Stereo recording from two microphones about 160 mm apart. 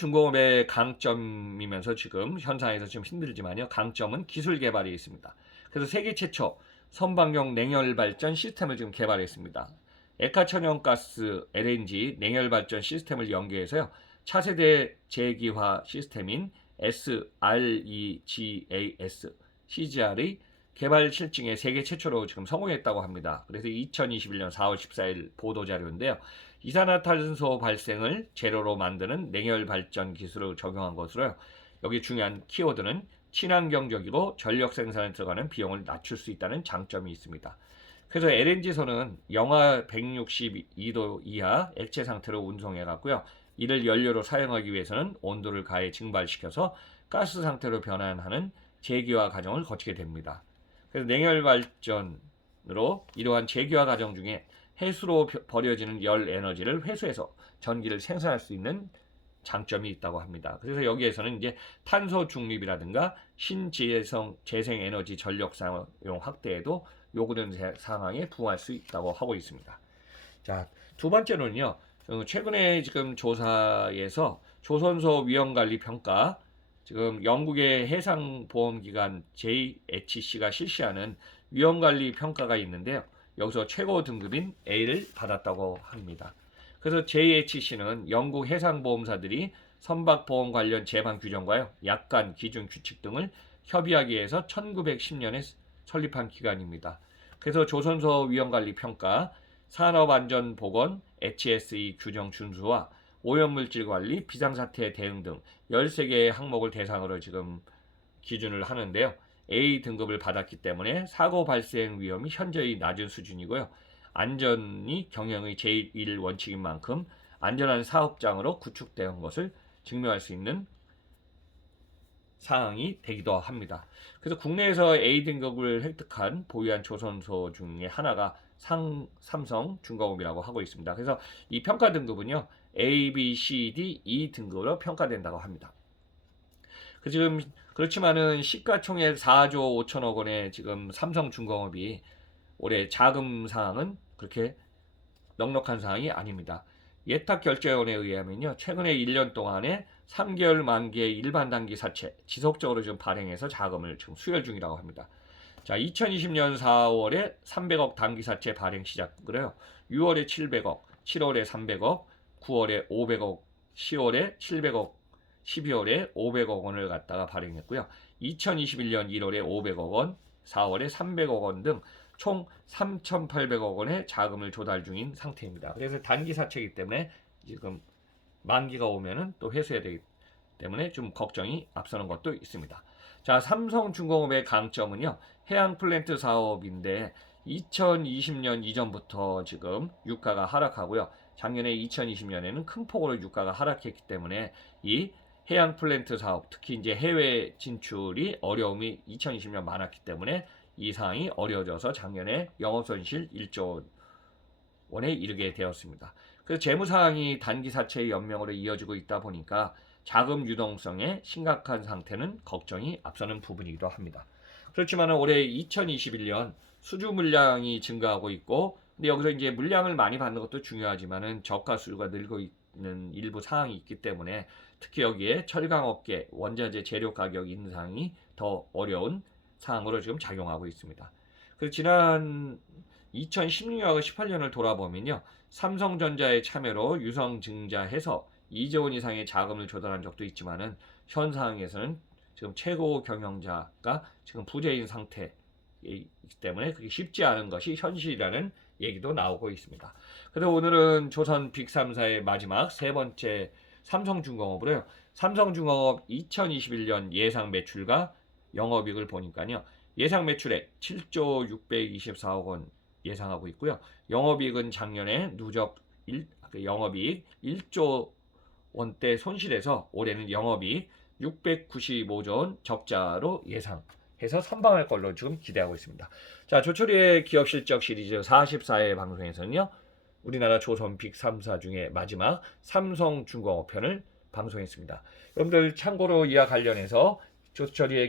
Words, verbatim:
중공업의 강점이면서 지금 현상에서 좀 힘들지만요. 강점은 기술 개발이 있습니다. 그래서 세계 최초 선박용 냉열 발전 시스템을 지금 개발했습니다. 액화천연가스 엘엔지 냉열 발전 시스템을 연계해서요. 차세대 재기화 시스템인 에스알이지에이에스 씨지알의 개발 실증에 세계 최초로 지금 성공했다고 합니다. 그래서 이천이십일 년 사월 십사일 보도자료인데요. 이산화탄소 발생을 재료로 만드는 냉열 발전 기술을 적용한 것으로요. 여기 중요한 키워드는 친환경적이고 전력 생산에 들어가는 비용을 낮출 수 있다는 장점이 있습니다. 그래서 엘엔지선은 영하 백육십이 도 이하 액체 상태로 운송해 갔고요. 이를 연료로 사용하기 위해서는 온도를 가해 증발시켜서 가스 상태로 변환하는 재기화 과정을 거치게 됩니다. 그래서 냉열 발전으로 이러한 재기화 과정 중에 해수로 버려지는 열 에너지를 회수해서 전기를 생산할 수 있는 장점이 있다고 합니다. 그래서 여기에서는 이제 탄소 중립이라든가 신재생 재생 에너지 전력 사용 확대에도 요구되는 상황에 부응할 수 있다고 하고 있습니다. 자, 두 번째로는요. 최근에 지금 조사에서 조선소 위험관리 평가 지금 영국의 해상보험기관 제이에이치씨가 실시하는 위험관리 평가가 있는데요. 여기서 최고 등급인 A를 받았다고 합니다. 그래서 제이에이치씨는 영국 해상보험사들이 선박보험 관련 제반 규정과요. 약관, 기준, 규칙 등을 협의하기 위해서 천구백십 년에 설립한 기관입니다. 그래서 조선소 위험관리 평가, 산업안전보건, 에이치에스이 규정 준수와 오염물질 관리, 비상사태 대응 등 열세 개의 항목을 대상으로 지금 기준을 하는데요. A 등급을 받았기 때문에 사고 발생 위험이 현저히 낮은 수준이고요. 안전이 경영의 제일 원칙인 만큼 안전한 사업장으로 구축된 것을 증명할 수 있는 사항이 되기도 합니다. 그래서 국내에서 A 등급을 획득한 보유한 조선소 중에 하나가 상, 삼성 중공업이라고 하고 있습니다. 그래서 이 평가 등급은요. A, B, C, D, E 등급으로 평가된다고 합니다. 그 지금 그렇지만은 시가총액 사조 오천억 원의 지금 삼성중공업이 올해 자금 상황은 그렇게 넉넉한 상황이 아닙니다. 예탁결제원에 의하면요. 최근에 일 년 동안에 삼 개월 만기의 일반 단기 사채 지속적으로 지금 발행해서 자금을 지금 수혈 중이라고 합니다. 자, 이천이십 년 사월에 삼백억 단기 사채 발행 시작그래요. 유월에 칠백억, 칠월에 삼백억, 구월에 오백억, 시월에 칠백억, 십이월에 오백억 원을 갖다가 발행했고요. 이천이십일 년 일월에 오백억 원, 사월에 삼백억 원 등 총 삼천팔백억 원의 자금을 조달 중인 상태입니다. 그래서 단기 사채이기 때문에 지금 만기가 오면은 또 회수해야 되기 때문에 좀 걱정이 앞서는 것도 있습니다. 자, 삼성중공업의 강점은요. 해양 플랜트 사업인데 이천이십 년 이전부터 지금 유가가 하락하고요. 작년에 이천이십 년에는 큰 폭으로 유가가 하락했기 때문에 이 해양 플랜트 사업, 특히 이제 해외 진출이 어려움이 이천이십 년 많았기 때문에 이 상황이 어려워져서 작년에 영업손실 일조 원에 이르게 되었습니다. 그래서 재무 상황이 단기 사채의 연명으로 이어지고 있다 보니까 자금 유동성에 심각한 상태는 걱정이 앞서는 부분이기도 합니다. 그렇지만 올해 이천이십일 년 수주 물량이 증가하고 있고, 근데 여기서 이제 물량을 많이 받는 것도 중요하지만은 저가 수요가 늘고 있는 일부 상황이 있기 때문에 특히 여기에 철강업계, 원자재 재료 가격 인상이 더 어려운 상황으로 지금 작용하고 있습니다. 그래서 지난 이천십육 년하고 십팔 년을 돌아보면요. 삼성전자의 참여로 유성증자해서 이조 원 이상의 자금을 조달한 적도 있지만은 현 상황에서는 지금 최고 경영자가 지금 부재인 상태이기 때문에 그게 쉽지 않은 것이 현실이라는 얘기도 나오고 있습니다. 그래서 오늘은 조선 빅삼사의 마지막 세 번째 삼성중공업으로요. 삼성중공업 이천이십일 년 예상 매출과 영업이익을 보니까요. 예상 매출액 칠조 육백이십사억 원 예상하고 있고요. 영업이익은 작년에 누적 일, 영업이익 일조 원대 손실해서 올해는 영업이익 육백구십오조 원 적자로 예상해서 선방할 걸로 지금 기대하고 있습니다. 자, 조철이의 기업실적 시리즈 사십사 회 방송에서는요. 우리나라 조선 빅삼사 중에 마지막 삼성중공업 편을 방송했습니다. 여러분들 참고로 이와 관련해서 조철이의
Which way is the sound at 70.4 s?
55° left (ahead or behind).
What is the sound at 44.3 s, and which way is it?
Speech, 35° left (ahead or behind).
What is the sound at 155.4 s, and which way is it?
Speech, 35° left (ahead or behind).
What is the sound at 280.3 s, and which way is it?
Speech, 50° left (ahead or behind).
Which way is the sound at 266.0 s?
35° left (ahead or behind).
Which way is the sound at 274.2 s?
65° left (ahead or behind).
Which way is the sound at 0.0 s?
40° left (ahead or behind).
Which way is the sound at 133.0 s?
35° left (ahead or behind).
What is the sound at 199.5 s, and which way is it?
Speech, 35° left (ahead or behind).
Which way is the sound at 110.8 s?
35° left (ahead or behind).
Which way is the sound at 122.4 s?
45° left (ahead or behind).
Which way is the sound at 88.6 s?
35° left (ahead or behind).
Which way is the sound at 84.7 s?
50° left (ahead or behind).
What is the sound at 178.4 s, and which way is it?
Speech, 50° left (ahead or behind).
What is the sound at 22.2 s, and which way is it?
Speech, 35° left (ahead or behind).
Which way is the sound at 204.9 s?
35° left (ahead or behind).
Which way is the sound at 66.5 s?
30° left (ahead or behind).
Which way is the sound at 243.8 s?
35° left (ahead or behind).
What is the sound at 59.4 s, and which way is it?
Speech, 40° left (ahead or behind).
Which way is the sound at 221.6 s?
35° left (ahead or behind).